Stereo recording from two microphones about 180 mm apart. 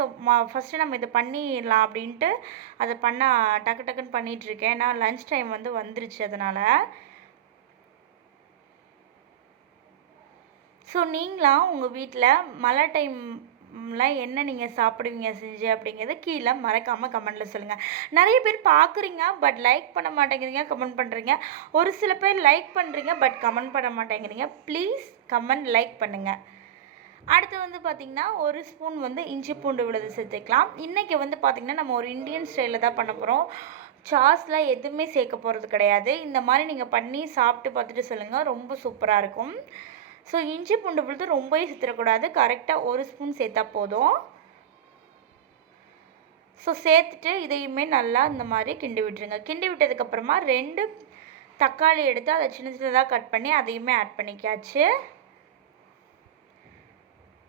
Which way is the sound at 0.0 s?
50° right (ahead or behind).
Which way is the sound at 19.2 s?
50° right (ahead or behind).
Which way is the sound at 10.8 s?
55° right (ahead or behind).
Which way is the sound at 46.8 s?
50° right (ahead or behind).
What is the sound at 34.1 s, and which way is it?
A woman's voice, 30° right (ahead or behind).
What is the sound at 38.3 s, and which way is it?
A woman's voice, 50° right (ahead or behind).